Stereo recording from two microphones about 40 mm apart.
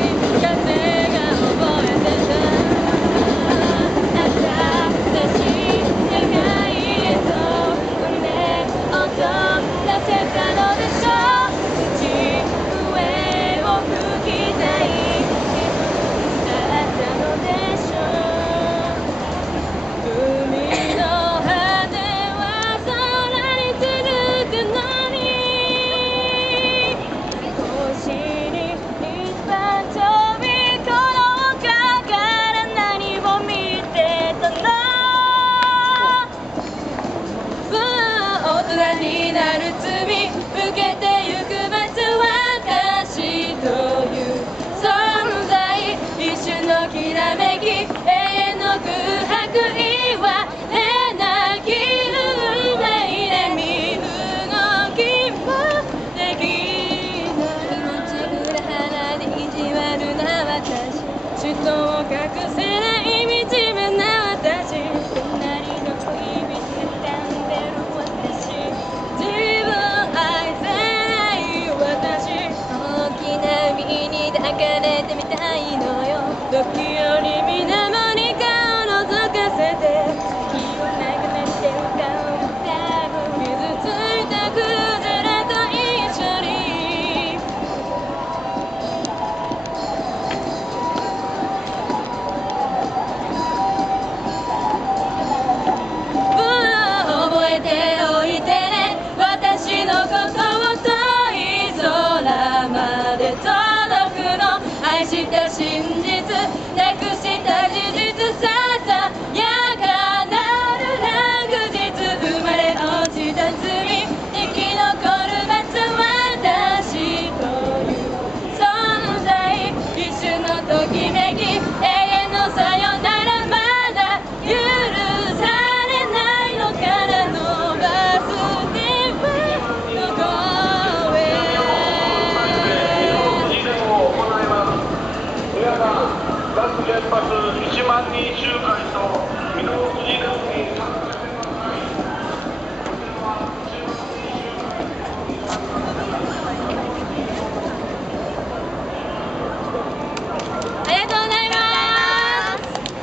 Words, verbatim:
になる罪受けてゆく罰私という存在一瞬のきらめき永遠の空白言われない運命で身動きもできない持ちぶら腹で意地悪な私首都を隠せない惨めな私隣の恋人抱かれてみたいのよ時折水面に顔を覗かせて気を眺めてる顔も多分傷ついたクジラと一緒に覚えておいてね私のことを遠い空まで愛した真実なくした事実ささやかなる落日生まれ落ちた罪生き残る罰私という存在一瞬のときめき永遠のさよならまだ許されないのからのバス停はどこへガス原発いちまんにん集会と御堂筋ルームに参加してください。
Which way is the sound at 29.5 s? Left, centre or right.
Centre.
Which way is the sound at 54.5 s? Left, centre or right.
Centre.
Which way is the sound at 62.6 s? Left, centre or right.
Centre.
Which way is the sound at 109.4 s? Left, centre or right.
Centre.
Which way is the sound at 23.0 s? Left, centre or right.
Centre.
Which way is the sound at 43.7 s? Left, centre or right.
Centre.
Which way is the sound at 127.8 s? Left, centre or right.
Centre.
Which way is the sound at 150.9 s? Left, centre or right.
Centre.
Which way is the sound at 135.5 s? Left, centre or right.
Centre.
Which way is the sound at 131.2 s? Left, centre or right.
Centre.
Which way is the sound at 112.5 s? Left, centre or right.
Centre.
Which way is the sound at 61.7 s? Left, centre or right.
Centre.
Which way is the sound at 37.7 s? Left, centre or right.
Centre.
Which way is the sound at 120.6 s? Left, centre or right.
Centre.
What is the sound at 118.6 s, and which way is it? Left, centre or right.
Female singing, centre.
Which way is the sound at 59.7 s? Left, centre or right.
Centre.